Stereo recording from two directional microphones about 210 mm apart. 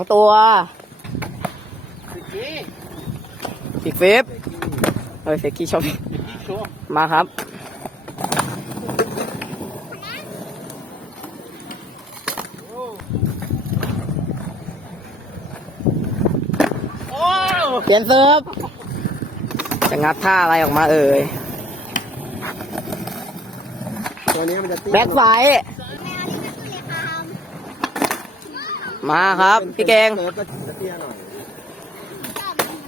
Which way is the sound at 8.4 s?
10° left (ahead or behind).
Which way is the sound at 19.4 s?
5° right (ahead or behind).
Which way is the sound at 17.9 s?
20° right (ahead or behind).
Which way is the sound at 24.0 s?
Centre (ahead or behind).